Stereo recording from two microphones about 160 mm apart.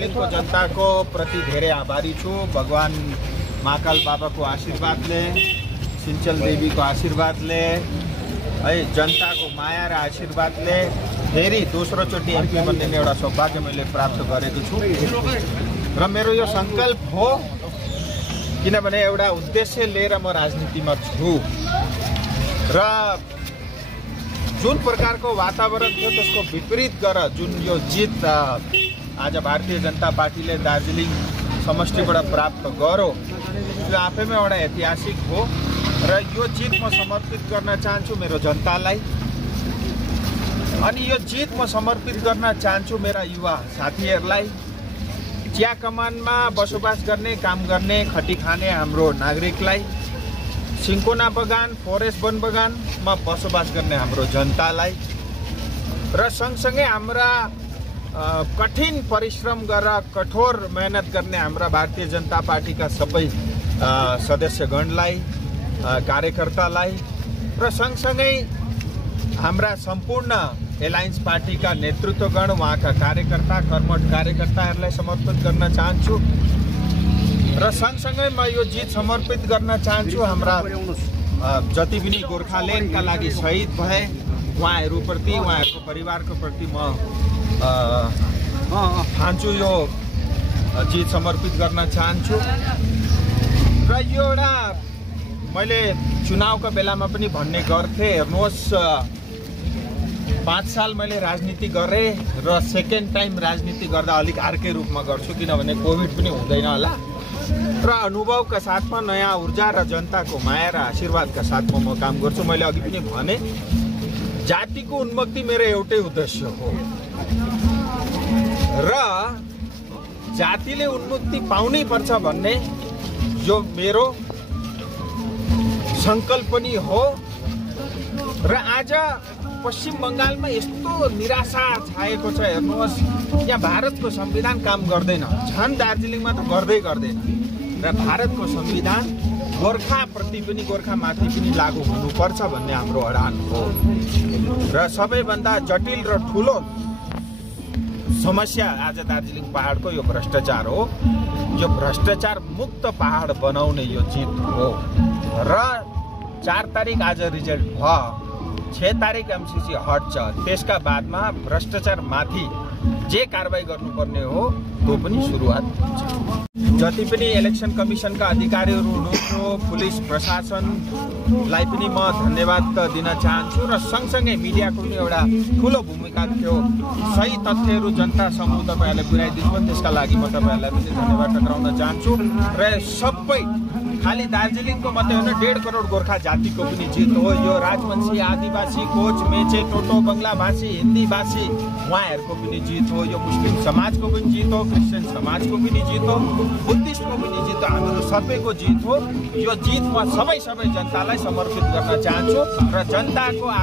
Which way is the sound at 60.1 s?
30° left (ahead or behind).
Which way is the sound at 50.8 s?
30° left (ahead or behind).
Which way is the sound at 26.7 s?
35° left (ahead or behind).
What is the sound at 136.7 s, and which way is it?
Speech, 30° left (ahead or behind).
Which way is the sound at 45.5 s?
40° left (ahead or behind).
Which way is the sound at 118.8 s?
40° left (ahead or behind).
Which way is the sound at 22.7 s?
35° left (ahead or behind).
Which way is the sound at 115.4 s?
35° left (ahead or behind).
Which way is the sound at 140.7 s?
30° left (ahead or behind).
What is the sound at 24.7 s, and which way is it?
Speech, 25° left (ahead or behind).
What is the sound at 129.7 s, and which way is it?
Speech, 35° left (ahead or behind).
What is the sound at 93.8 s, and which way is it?
Speech, 35° left (ahead or behind).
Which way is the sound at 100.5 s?
40° left (ahead or behind).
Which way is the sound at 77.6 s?
35° left (ahead or behind).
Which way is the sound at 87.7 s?
35° left (ahead or behind).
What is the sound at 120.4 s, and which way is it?
Speech, 40° left (ahead or behind).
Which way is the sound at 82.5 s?
45° left (ahead or behind).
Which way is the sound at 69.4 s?
40° left (ahead or behind).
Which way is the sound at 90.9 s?
30° left (ahead or behind).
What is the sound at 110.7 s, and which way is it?
Speech, 20° left (ahead or behind).